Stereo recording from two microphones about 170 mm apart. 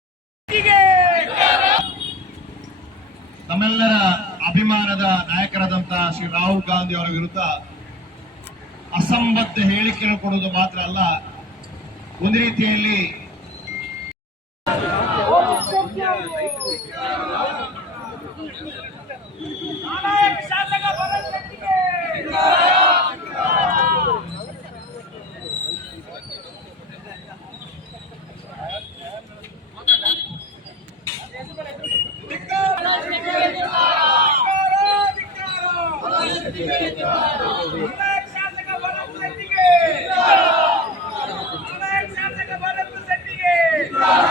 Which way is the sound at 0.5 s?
45° right (ahead or behind).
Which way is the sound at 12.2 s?
65° right (ahead or behind).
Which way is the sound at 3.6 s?
30° right (ahead or behind).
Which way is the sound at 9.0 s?
60° right (ahead or behind).